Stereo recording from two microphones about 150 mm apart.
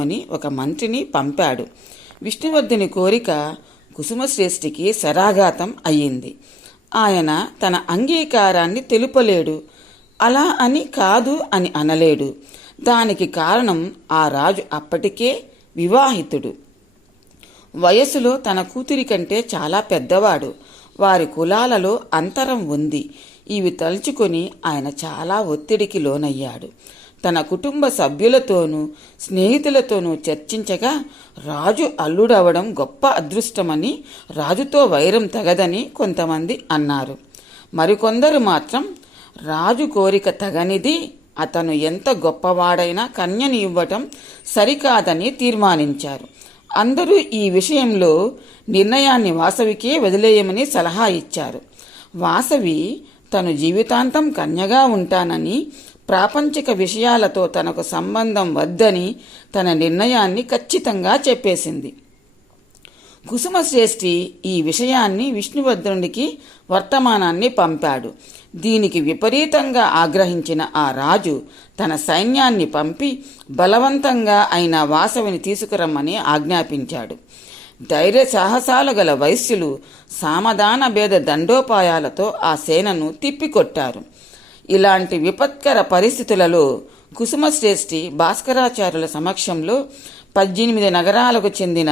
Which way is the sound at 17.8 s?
30° left (ahead or behind).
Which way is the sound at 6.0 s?
15° left (ahead or behind).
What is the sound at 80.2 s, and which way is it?
A woman's voice, 5° left (ahead or behind).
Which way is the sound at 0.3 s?
30° left (ahead or behind).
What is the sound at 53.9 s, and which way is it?
A woman's voice, 20° left (ahead or behind).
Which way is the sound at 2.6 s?
35° left (ahead or behind).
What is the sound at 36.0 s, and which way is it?
Speech, 25° left (ahead or behind).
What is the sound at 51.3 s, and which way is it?
A woman's voice, 20° left (ahead or behind).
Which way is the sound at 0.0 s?
15° left (ahead or behind).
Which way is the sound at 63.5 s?
5° left (ahead or behind).